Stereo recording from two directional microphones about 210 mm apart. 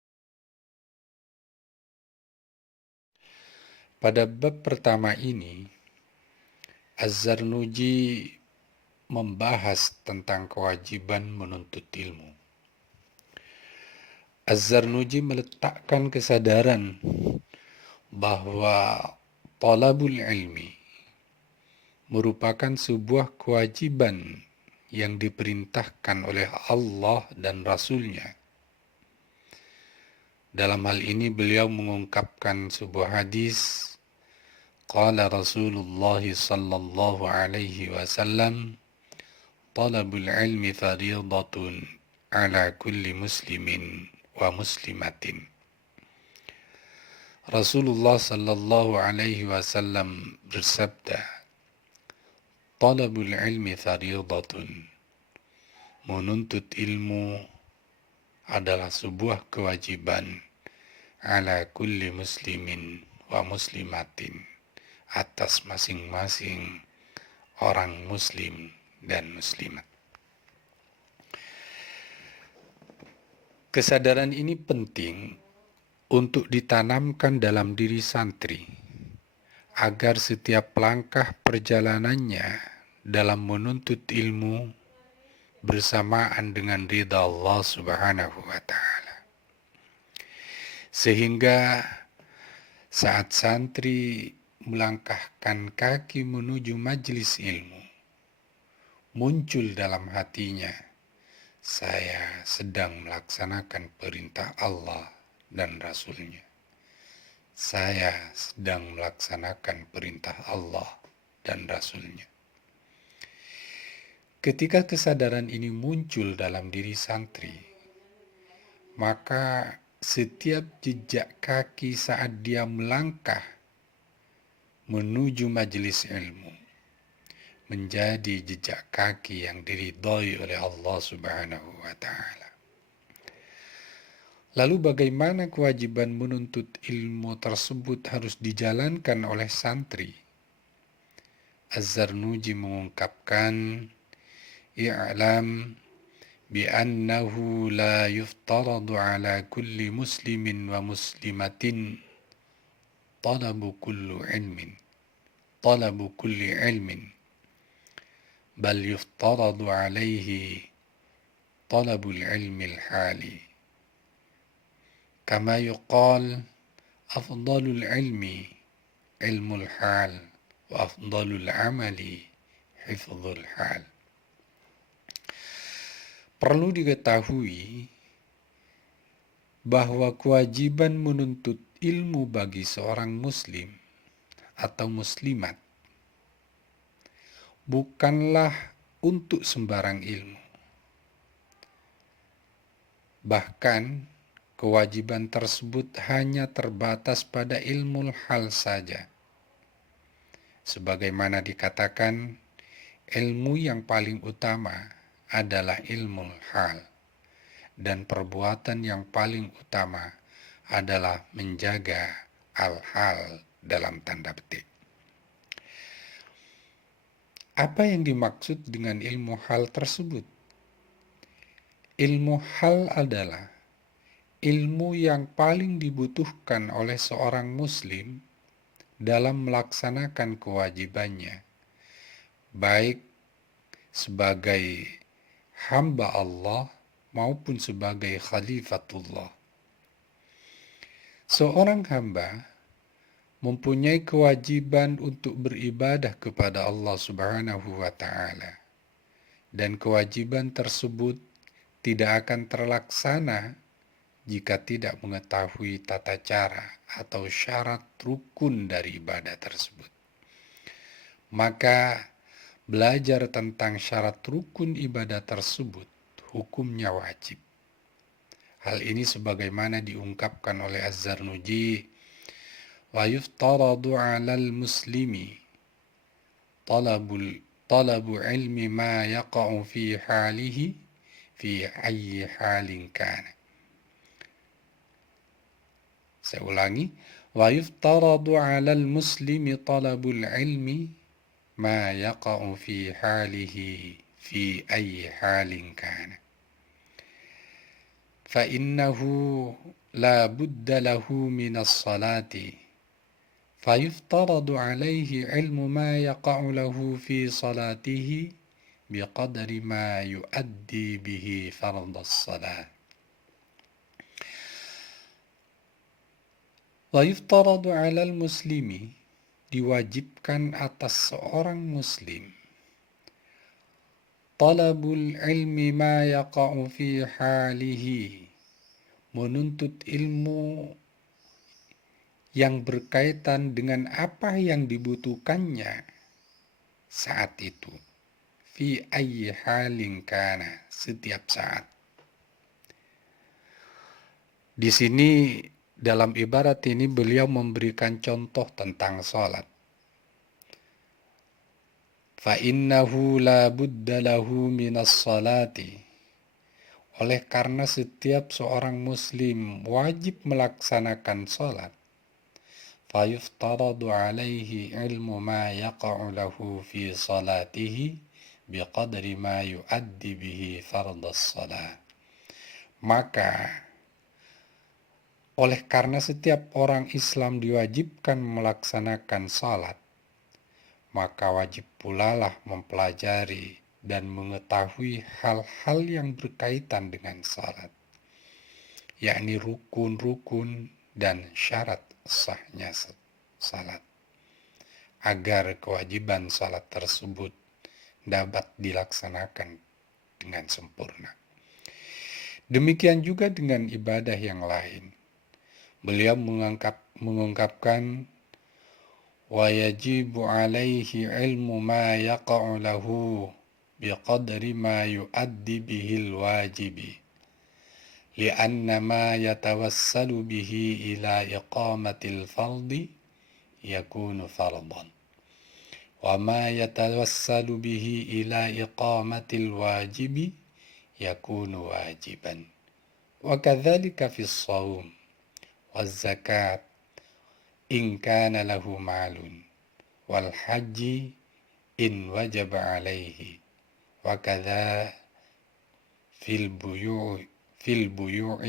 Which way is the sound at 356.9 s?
40° left (ahead or behind).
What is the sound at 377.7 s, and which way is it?
Speech, 35° left (ahead or behind).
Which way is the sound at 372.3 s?
40° left (ahead or behind).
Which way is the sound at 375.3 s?
40° left (ahead or behind).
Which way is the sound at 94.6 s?
40° left (ahead or behind).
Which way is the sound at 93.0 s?
40° left (ahead or behind).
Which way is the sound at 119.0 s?
40° left (ahead or behind).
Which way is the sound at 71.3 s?
45° left (ahead or behind).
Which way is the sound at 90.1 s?
45° left (ahead or behind).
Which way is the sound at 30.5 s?
40° left (ahead or behind).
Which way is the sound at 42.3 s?
45° left (ahead or behind).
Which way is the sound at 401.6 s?
40° left (ahead or behind).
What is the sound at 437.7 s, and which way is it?
Speech, 35° left (ahead or behind).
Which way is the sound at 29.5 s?
40° left (ahead or behind).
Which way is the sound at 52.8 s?
40° left (ahead or behind).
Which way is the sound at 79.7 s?
45° left (ahead or behind).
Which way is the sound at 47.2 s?
40° left (ahead or behind).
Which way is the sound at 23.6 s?
40° left (ahead or behind).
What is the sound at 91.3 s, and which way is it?
Speech, 40° left (ahead or behind).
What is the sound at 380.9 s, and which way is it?
Speech, 40° left (ahead or behind).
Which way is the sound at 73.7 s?
40° left (ahead or behind).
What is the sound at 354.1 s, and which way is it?
Speech, 40° left (ahead or behind).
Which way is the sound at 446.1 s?
35° left (ahead or behind).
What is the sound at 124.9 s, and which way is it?
Speech, 40° left (ahead or behind).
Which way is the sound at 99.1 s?
40° left (ahead or behind).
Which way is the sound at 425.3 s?
30° left (ahead or behind).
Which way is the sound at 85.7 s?
45° left (ahead or behind).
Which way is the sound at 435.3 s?
35° left (ahead or behind).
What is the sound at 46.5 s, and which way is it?
Whispering, 40° left (ahead or behind).